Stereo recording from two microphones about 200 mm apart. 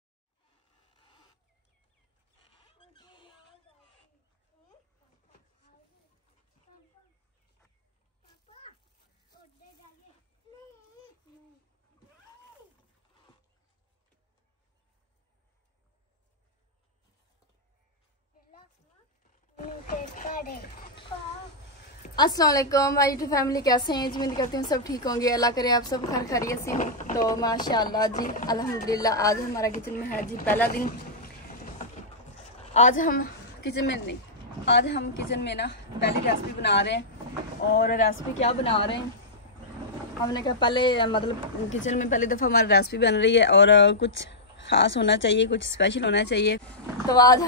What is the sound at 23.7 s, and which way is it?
A woman's voice, 20° left (ahead or behind).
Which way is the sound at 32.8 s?
40° left (ahead or behind).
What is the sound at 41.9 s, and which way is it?
Speech, 40° left (ahead or behind).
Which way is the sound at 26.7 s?
40° left (ahead or behind).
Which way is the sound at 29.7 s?
45° left (ahead or behind).